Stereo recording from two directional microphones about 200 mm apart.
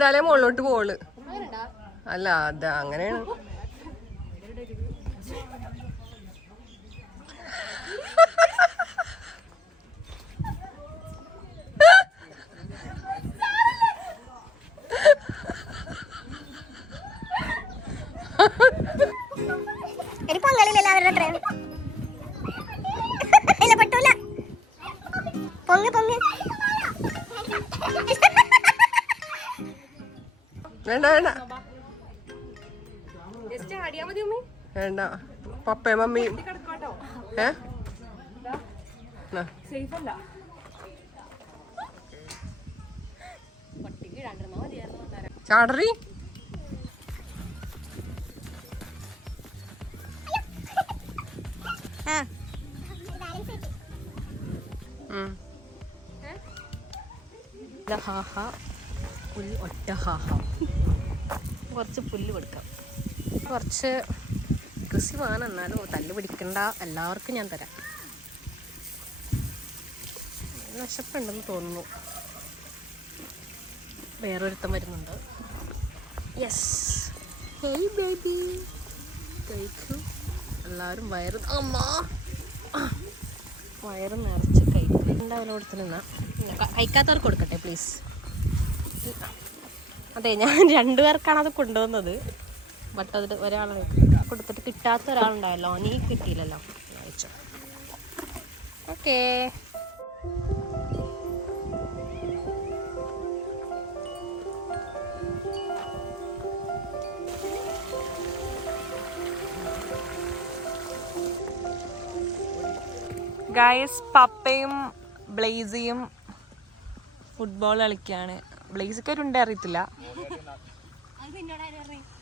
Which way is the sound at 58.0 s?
15° right (ahead or behind).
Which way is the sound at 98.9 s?
20° right (ahead or behind).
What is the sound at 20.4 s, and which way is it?
Music, centre (ahead or behind).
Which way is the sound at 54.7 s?
5° right (ahead or behind).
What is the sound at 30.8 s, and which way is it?
A woman's voice, centre (ahead or behind).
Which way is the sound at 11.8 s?
Centre (ahead or behind).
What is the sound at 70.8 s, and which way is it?
Speech, 20° right (ahead or behind).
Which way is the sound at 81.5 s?
20° right (ahead or behind).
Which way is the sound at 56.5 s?
30° left (ahead or behind).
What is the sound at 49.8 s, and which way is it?
Dog, centre (ahead or behind).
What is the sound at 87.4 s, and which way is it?
Speech, 20° right (ahead or behind).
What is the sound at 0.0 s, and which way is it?
A man's voice, centre (ahead or behind).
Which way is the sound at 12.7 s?
Centre (ahead or behind).